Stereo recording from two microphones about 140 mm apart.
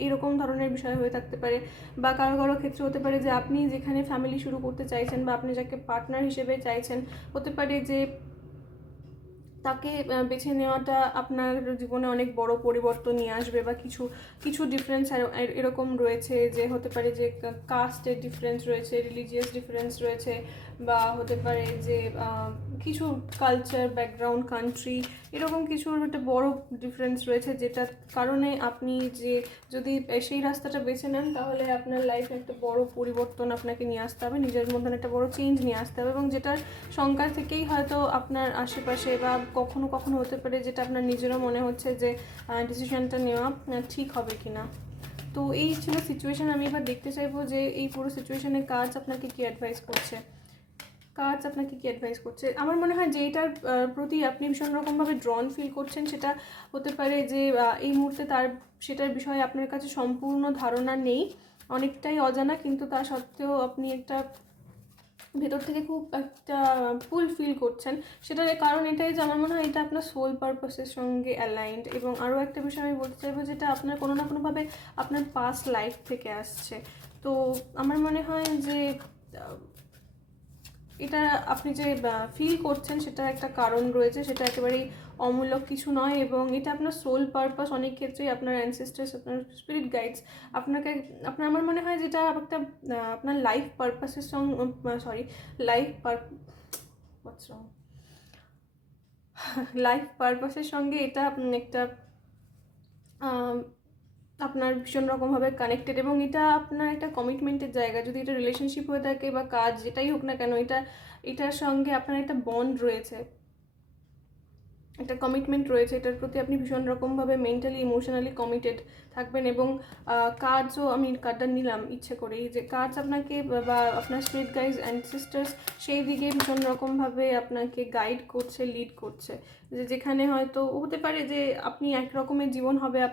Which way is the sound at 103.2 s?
30° left (ahead or behind).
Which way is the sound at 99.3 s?
25° left (ahead or behind).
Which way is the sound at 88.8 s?
25° left (ahead or behind).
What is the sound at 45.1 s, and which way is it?
A woman's voice, 25° left (ahead or behind).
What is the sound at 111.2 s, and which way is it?
A woman's voice, 25° left (ahead or behind).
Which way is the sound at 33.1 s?
25° left (ahead or behind).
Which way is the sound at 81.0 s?
25° left (ahead or behind).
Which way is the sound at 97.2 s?
35° left (ahead or behind).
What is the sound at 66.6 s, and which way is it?
A woman's voice, 35° left (ahead or behind).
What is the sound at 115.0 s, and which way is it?
A woman's voice, 25° left (ahead or behind).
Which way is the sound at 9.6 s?
25° left (ahead or behind).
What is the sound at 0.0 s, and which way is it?
Speech, 25° left (ahead or behind).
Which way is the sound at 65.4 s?
35° left (ahead or behind).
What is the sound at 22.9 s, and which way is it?
A woman's voice, 35° left (ahead or behind).